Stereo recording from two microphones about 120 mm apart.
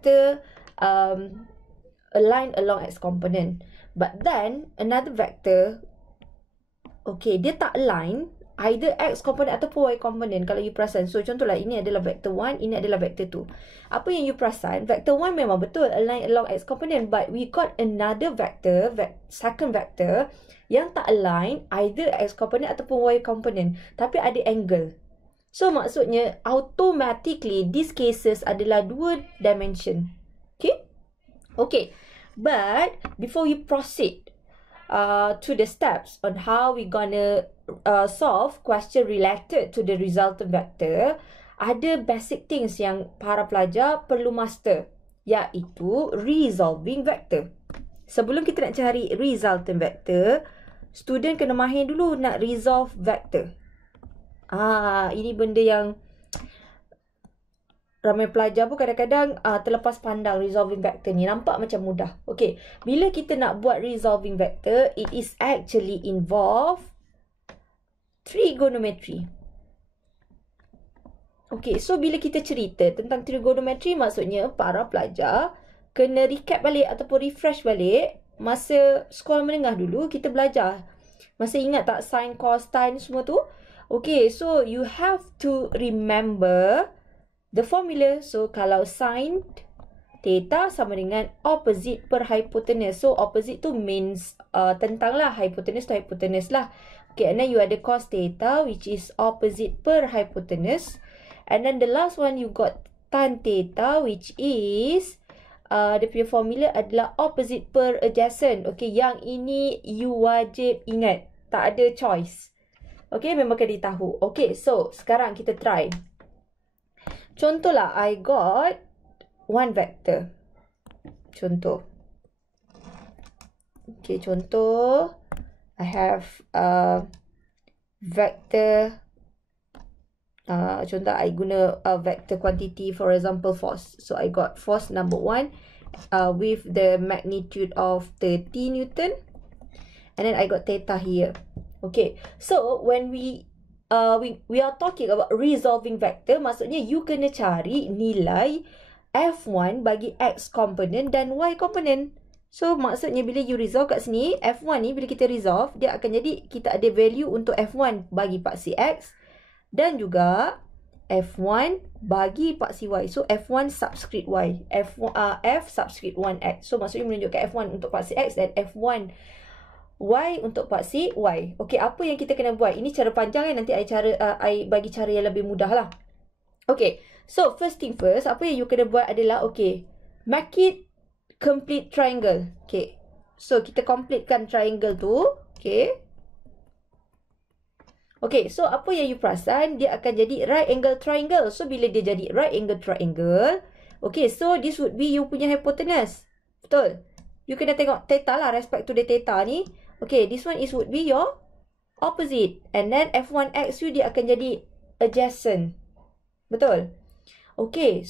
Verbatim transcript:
vector um, align along x component. But then another vector, okay, dia tak align either x component ataupun y component kalau you perasan. So contohlah ini adalah vector one, ini adalah vector two. Apa yang you perasan, vector one memang betul align along x component, but we got another vector, ve second vector yang tak align either x component ataupun y component, tapi ada angle. So maksudnya automatically these cases adalah dua dimension. Okay? Okay. But before we proceed uh, to the steps on how we gonna uh, solve question related to the resultant vector, ada basic things yang para pelajar perlu master, iaitu resolving vector. Sebelum kita nak cari resultant vector, student kena mahir dulu nak resolve vector. Ah, ini benda yang ramai pelajar pun kadang-kadang uh, terlepas pandang resolving vector ni. Nampak macam mudah. Okay, bila kita nak buat resolving vector, it is actually involve trigonometry. Okay, so bila kita cerita tentang trigonometry, maksudnya para pelajar kena recap balik ataupun refresh balik masa sekolah menengah dulu kita belajar. Masih ingat tak sin, cos, tan semua tu? Okay, so you have to remember the formula. So kalau sin theta sama dengan opposite per hypotenuse. So opposite tu means uh, tentang lah, hypotenuse tu hypotenuse lah. Okay, and then you ada cos theta which is opposite per hypotenuse. And then the last one you got tan theta which is uh, dia punya formula adalah opposite per adjacent. Okay, yang ini you wajib ingat. Tak ada choice. Okay, memang kena tahu. Okay, so sekarang kita try. Contohlah, I got one vector. Contoh. Okay, contoh. I have a vector. Uh, contoh, I guna a vector quantity, for example, force. So, I got force number one uh, with the magnitude of thirty Newton. And then I got theta here. Okay, so when we Uh, we, we are talking about resolving vector, maksudnya you kena cari nilai F one bagi X component dan Y component. So, maksudnya bila you resolve kat sini, F one ni bila kita resolve, dia akan jadi kita ada value untuk F one bagi paksi X dan juga F one bagi paksi Y. So, F one subscript Y. F, uh, F subscript one X. So, maksudnya menunjukkan F one untuk paksi X dan F one Y untuk paksi Y. Okey, apa yang kita kena buat? Ini cara panjang kan? Nanti I, cara, uh, I bagi cara yang lebih mudah lah. Okey, so first thing first, apa yang you kena buat adalah, okay, make it complete triangle. Okay, so kita completekan triangle tu. Okay. Okay, so apa yang you perasan, dia akan jadi right angle triangle. So, bila dia jadi right angle triangle, okay, so this would be you punya hypotenuse. Betul? You kena tengok theta lah, respect to the theta ni. Okay, this one is would be your opposite. And then F one X you dia akan jadi adjacent. Betul? Okay,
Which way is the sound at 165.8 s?
5° left (ahead or behind).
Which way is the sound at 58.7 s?
35° left (ahead or behind).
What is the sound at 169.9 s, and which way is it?
A woman's voice, 5° left (ahead or behind).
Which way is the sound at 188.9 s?
55° left (ahead or behind).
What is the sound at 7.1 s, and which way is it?
A woman's voice, 30° left (ahead or behind).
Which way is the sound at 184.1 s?
50° left (ahead or behind).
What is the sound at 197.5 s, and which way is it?
A woman's voice, 45° left (ahead or behind).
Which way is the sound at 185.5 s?
55° left (ahead or behind).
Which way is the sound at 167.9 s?
45° left (ahead or behind).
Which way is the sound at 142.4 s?
10° left (ahead or behind).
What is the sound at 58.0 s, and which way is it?
Speech, 40° left (ahead or behind).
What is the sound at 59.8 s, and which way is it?
Speech, 45° left (ahead or behind).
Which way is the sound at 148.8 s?
50° left (ahead or behind).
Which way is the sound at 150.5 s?
55° left (ahead or behind).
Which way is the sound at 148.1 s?
50° left (ahead or behind).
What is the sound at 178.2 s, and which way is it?
A woman's voice, 55° left (ahead or behind).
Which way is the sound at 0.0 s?
35° left (ahead or behind).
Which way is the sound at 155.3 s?
50° left (ahead or behind).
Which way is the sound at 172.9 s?
45° left (ahead or behind).